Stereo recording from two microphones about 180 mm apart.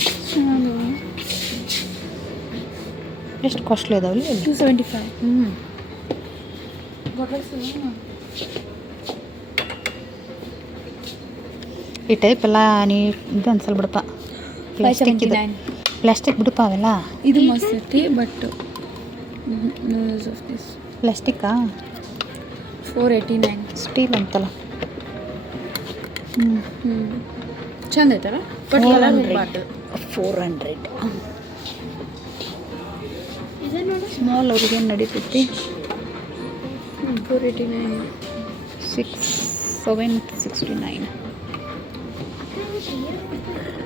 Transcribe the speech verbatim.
ಎಷ್ಟು costly ಅದಾವಲ್ಲಿ? Two seventy five. ಹ್ಞೂ ಈ ಟೈಪ್ ಎಲ್ಲ ನೀ ಇದು ಅನ್ಸಲ್ ಬಿಡಪ್ಪ. ಪ್ಲಾಸ್ಟಿಕ್ ಇದು ಪ್ಲಾಸ್ಟಿಕ್ ಬಿಡಪ್ಪ ಅವೆಲ್ಲ. ಇದು ಮಸ್ತ್ ಐತಿ but ಪ್ಲಾಸ್ಟಿಕ್ಕಾ? Four eighty nine. Steel ಅಂತಲ್ಲ. ಹ್ಞೂ ಹ್ಞೂ ಚಂದ ಐತಲ್ಲ ಬಟ್ ಫೋರ್ ಹಂಡ್ರೆಡ್. ಸ್ಮಾಲ್ ಅವ್ರಿಗೇನು ನಡೀತೈತಿ? Four eighty nine. Six seven sixty nine.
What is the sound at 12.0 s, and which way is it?
Speech, centre (ahead or behind).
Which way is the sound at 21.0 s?
15° right (ahead or behind).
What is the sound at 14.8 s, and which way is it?
A woman's voice, 45° right (ahead or behind).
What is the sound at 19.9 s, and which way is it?
Speech, 65° right (ahead or behind).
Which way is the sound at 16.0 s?
5° right (ahead or behind).